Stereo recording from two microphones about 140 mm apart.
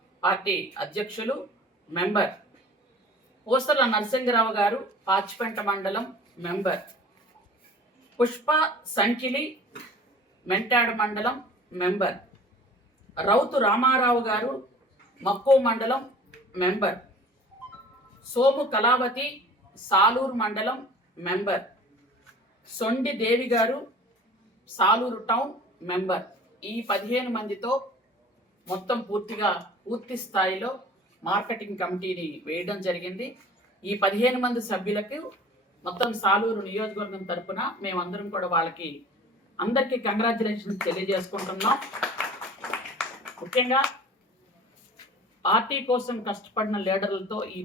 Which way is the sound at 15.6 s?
35° left (ahead or behind).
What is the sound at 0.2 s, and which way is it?
Speech, 25° left (ahead or behind).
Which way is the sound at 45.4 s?
35° left (ahead or behind).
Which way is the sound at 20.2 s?
35° left (ahead or behind).